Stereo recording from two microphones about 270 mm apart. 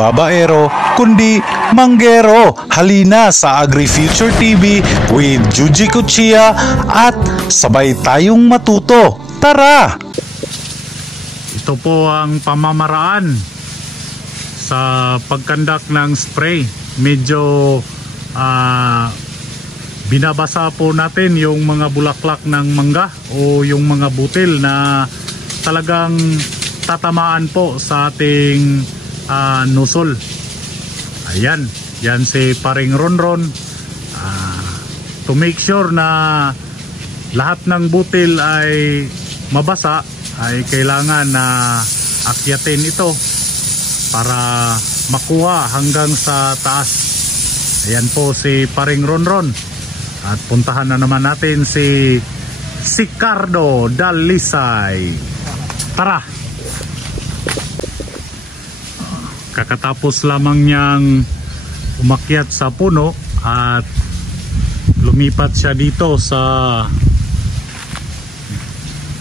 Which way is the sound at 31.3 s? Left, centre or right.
Centre.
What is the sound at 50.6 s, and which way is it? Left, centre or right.
Speech, centre.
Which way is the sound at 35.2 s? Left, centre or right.
Centre.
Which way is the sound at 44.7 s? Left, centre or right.
Centre.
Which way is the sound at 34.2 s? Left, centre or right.
Centre.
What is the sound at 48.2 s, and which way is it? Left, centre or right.
Speech, centre.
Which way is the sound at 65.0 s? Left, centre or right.
Centre.